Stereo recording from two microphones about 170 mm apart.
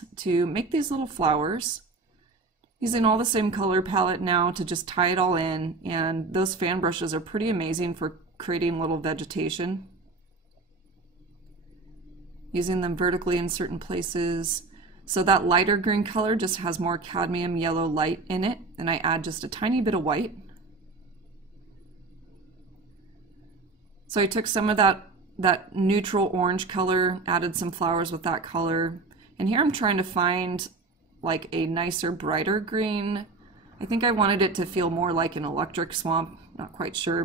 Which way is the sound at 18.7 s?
30° right (ahead or behind).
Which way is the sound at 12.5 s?
30° right (ahead or behind).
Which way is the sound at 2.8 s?
30° right (ahead or behind).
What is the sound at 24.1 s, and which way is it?
Speech, 30° right (ahead or behind).